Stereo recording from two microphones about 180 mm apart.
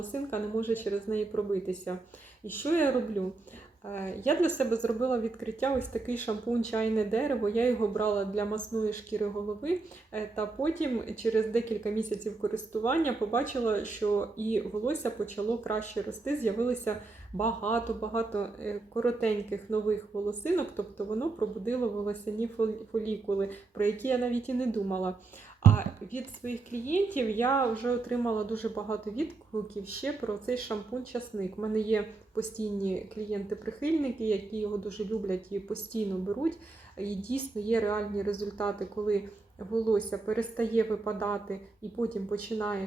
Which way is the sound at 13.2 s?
25° left (ahead or behind).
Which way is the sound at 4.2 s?
40° left (ahead or behind).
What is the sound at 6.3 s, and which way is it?
Speech, 20° left (ahead or behind).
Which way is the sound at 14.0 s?
10° left (ahead or behind).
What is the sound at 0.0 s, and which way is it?
Speech, 10° left (ahead or behind).